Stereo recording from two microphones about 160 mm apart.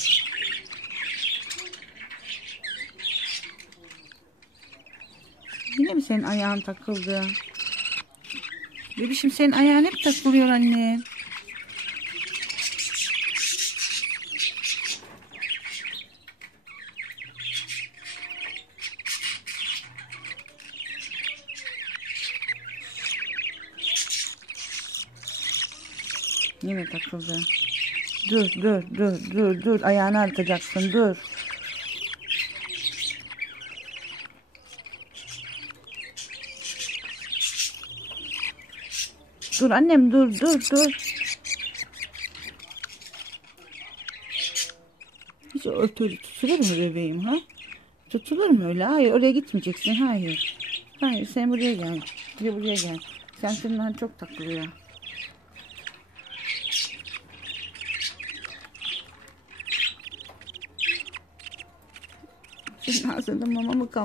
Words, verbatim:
Yine mi senin ayağın takıldı? Bebişim senin ayağın hep takılıyor anne. Yine takıldı. Dur dur dur dur dur. Ayağını artacaksın, dur. Dur annem, dur dur dur. Hiç öyle tutulur mu bebeğim ha? Tutulur mu öyle? Hayır, oraya gitmeyeceksin. Hayır. Hayır, sen buraya gel. Buraya buraya gel. Sen şundan çok takılıyor. Senin ağzında mama mı kaldı?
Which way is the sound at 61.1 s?
40° right (ahead or behind).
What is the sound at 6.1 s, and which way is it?
Speech, 20° left (ahead or behind).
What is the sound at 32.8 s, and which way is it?
Bird, 60° left (ahead or behind).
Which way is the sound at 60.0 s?
20° right (ahead or behind).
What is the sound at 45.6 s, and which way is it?
Speech, 35° right (ahead or behind).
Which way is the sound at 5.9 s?
30° left (ahead or behind).